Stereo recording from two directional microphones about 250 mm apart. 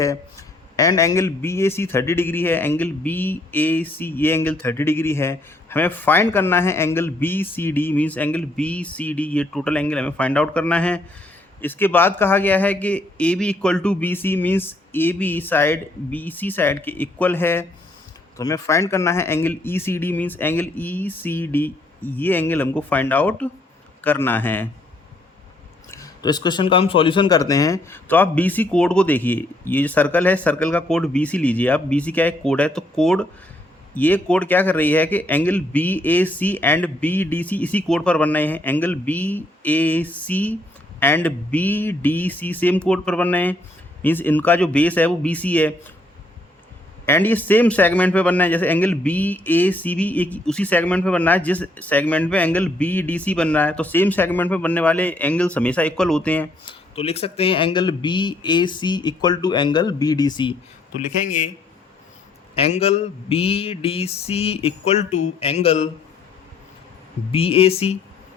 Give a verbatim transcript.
है and angle B A C thirty degree है, angle B ए सी ये एंगल थर्टी डिग्री है। हमें फाइंड करना है angle B C D, means angle B C D ये टोटल एंगल हमें फाइंड आउट करना है। इसके बाद कहा गया है कि A B equal to B C, means A B side B C side के इक्वल है। तो हमें फाइंड करना है angle E C D, means angle E C D ये एंगल हमको फाइंड आउट करना है। तो इस क्वेश्चन का हम सॉल्यूशन करते हैं। तो आप बी सी कोड को देखिए, ये जो सर्कल है सर्कल का कोड बी सी लीजिए आप। बी सी क्या है? कोड है। तो कोड ये कोड क्या कर रही है कि angle B A C and B D C इसी कोड पर बन रहे हैं। Angle B A C and B D C same code पर बन रहे हैं, मीन्स इनका जो बेस है वो बी सी है एंड ये सेम सेगमेंट पे बनना है। जैसे एंगल बी ए सी भी एक उसी सेगमेंट पे बनना है जिस सेगमेंट पे एंगल बी डी सी बन रहा है। तो सेम सेगमेंट पे बनने वाले एंगल्स हमेशा इक्वल होते हैं। तो लिख सकते हैं angle B A C equal to angle B D C. तो लिखेंगे angle B D C equal to angle B A C,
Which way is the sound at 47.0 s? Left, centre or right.
Centre.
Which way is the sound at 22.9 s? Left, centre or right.
Centre.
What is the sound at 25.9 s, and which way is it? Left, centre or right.
Speech, centre.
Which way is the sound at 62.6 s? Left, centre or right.
Left.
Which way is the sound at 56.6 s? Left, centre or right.
Left.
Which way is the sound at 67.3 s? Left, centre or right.
Left.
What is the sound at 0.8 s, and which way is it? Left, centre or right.
A man's voice, centre.